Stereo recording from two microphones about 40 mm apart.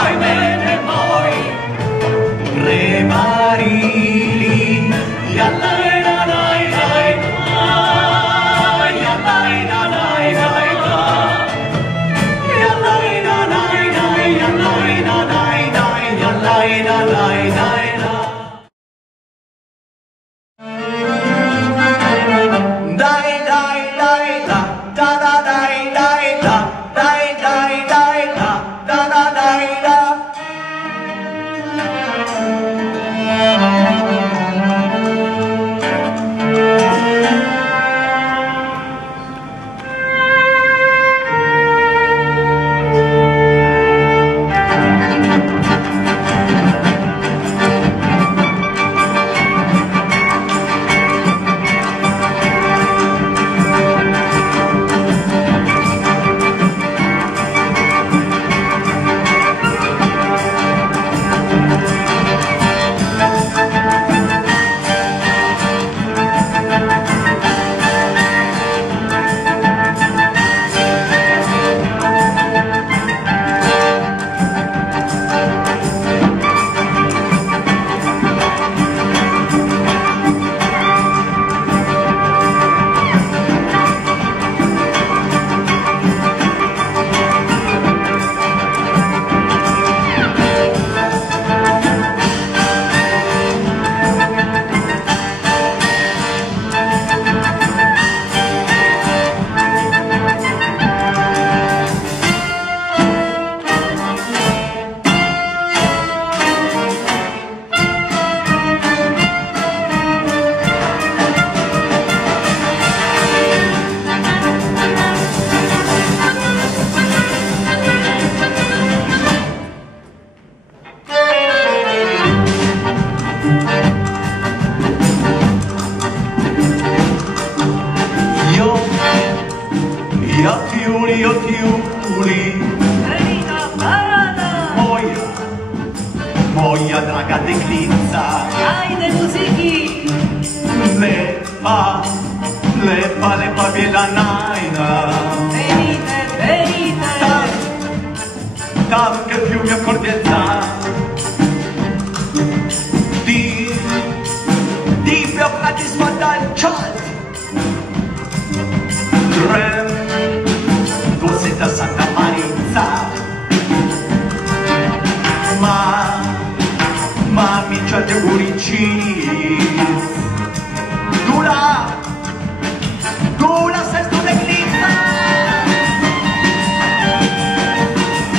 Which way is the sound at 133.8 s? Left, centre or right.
Centre.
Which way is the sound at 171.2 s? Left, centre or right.
Right.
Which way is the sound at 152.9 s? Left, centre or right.
Centre.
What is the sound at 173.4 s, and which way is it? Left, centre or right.
Music, right.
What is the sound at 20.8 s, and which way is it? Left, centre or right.
Music, centre.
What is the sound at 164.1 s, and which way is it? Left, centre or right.
Music, centre.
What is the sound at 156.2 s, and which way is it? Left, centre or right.
Music, centre.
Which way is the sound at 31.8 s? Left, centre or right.
Centre.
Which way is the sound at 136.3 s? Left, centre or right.
Centre.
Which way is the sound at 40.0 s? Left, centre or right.
Right.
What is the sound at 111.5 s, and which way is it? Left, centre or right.
Music, centre.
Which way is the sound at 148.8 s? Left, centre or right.
Centre.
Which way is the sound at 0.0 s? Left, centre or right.
Centre.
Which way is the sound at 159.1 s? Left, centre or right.
Centre.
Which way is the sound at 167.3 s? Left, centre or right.
Centre.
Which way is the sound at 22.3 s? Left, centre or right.
Centre.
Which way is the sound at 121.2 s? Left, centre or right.
Centre.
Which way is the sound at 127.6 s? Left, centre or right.
Centre.